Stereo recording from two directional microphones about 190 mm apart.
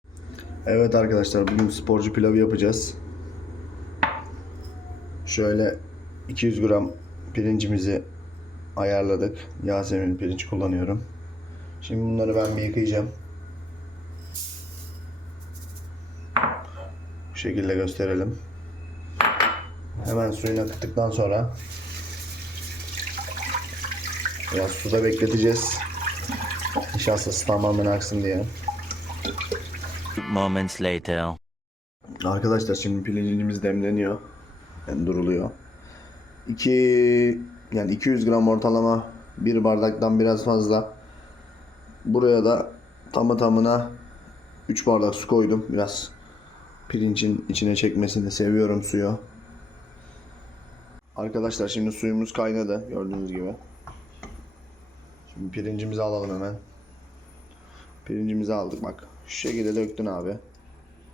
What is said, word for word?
Evet arkadaşlar, bugün sporcu pilavı yapacağız. Şöyle iki yüz gram pirincimizi ayarladık. Yasemin pirinç kullanıyorum. Şimdi bunları ben bir yıkayacağım. Bu şekilde gösterelim. Hemen suyunu akıttıktan sonra biraz suda bekleteceğiz. Nişastası tamamen aksın diye. Moments later. Arkadaşlar şimdi pirincimiz demleniyor. Yani duruluyor. iki yani iki yüz gram ortalama bir bardaktan biraz fazla. Buraya da tamı tamına üç bardak su koydum. Biraz pirincin içine çekmesini seviyorum suyu. Arkadaşlar şimdi suyumuz kaynadı gördüğünüz gibi. Şimdi pirincimizi alalım hemen. Pirincimizi aldık bak. Şu şekilde döktün abi.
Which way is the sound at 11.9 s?
15° right (ahead or behind).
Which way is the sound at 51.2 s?
5° right (ahead or behind).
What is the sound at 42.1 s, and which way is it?
A man's voice, 25° left (ahead or behind).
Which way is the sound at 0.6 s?
50° left (ahead or behind).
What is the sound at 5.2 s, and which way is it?
Speech, 20° left (ahead or behind).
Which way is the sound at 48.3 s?
20° left (ahead or behind).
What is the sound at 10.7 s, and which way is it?
Speech, 10° left (ahead or behind).